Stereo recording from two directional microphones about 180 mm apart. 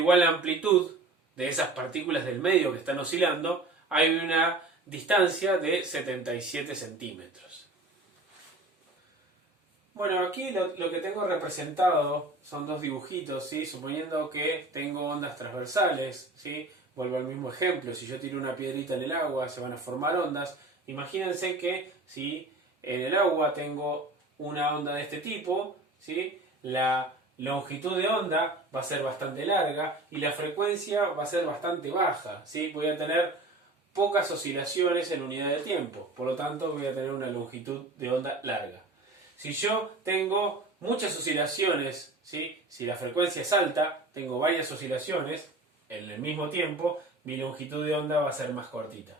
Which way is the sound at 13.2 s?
20° right (ahead or behind).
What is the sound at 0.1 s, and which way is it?
Speech, 5° right (ahead or behind).